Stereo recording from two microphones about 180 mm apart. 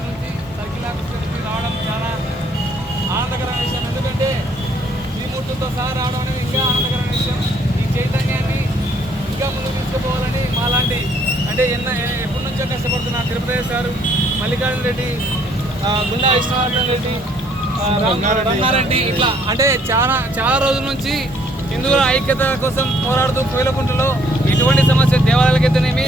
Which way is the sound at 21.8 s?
5° left (ahead or behind).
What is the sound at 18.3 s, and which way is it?
Speech, 35° right (ahead or behind).